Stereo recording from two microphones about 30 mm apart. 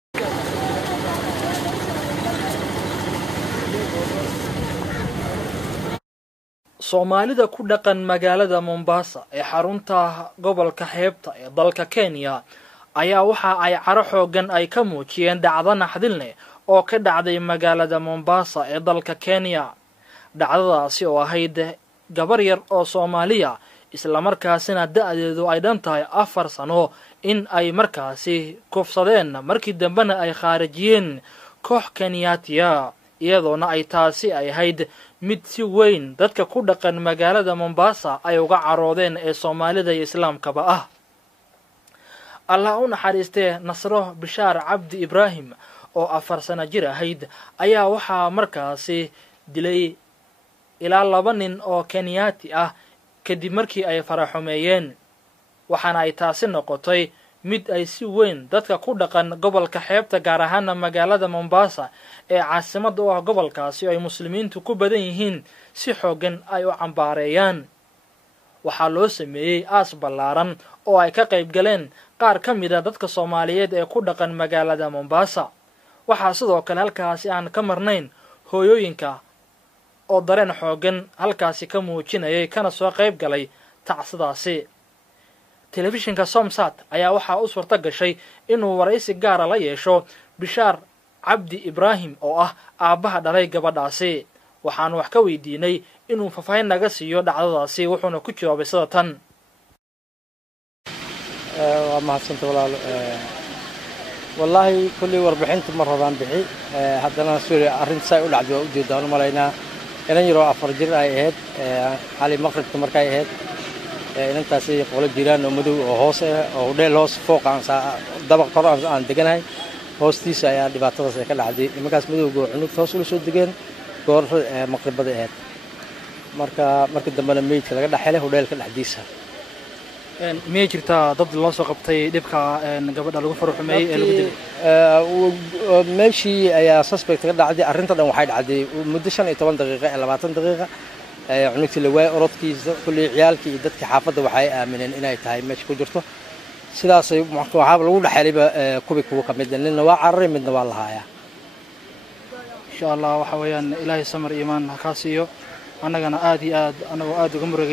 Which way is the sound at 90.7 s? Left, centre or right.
Left.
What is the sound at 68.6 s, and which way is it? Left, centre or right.
Speech, left.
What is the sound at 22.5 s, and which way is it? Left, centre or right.
Speech, left.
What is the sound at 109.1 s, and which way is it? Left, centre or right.
Speech, centre.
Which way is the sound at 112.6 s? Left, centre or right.
Centre.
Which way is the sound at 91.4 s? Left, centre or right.
Left.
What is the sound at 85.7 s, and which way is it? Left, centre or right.
Speech, left.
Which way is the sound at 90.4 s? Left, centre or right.
Left.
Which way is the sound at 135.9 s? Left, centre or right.
Left.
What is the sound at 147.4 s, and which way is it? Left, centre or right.
Speech, centre.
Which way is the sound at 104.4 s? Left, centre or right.
Centre.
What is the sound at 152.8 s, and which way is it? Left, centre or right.
Speech, centre.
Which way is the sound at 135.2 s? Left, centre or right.
Centre.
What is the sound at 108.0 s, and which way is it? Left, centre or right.
Speech, left.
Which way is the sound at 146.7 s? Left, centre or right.
Left.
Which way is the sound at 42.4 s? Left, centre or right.
Left.